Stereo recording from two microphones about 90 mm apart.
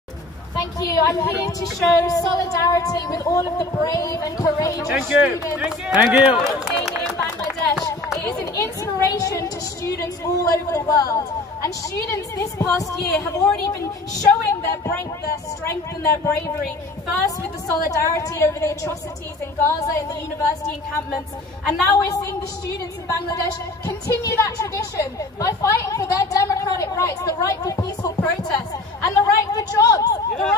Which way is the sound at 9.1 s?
35° left (ahead or behind).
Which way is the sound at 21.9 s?
40° left (ahead or behind).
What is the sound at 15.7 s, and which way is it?
A woman's voice, 30° left (ahead or behind).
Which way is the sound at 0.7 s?
40° left (ahead or behind).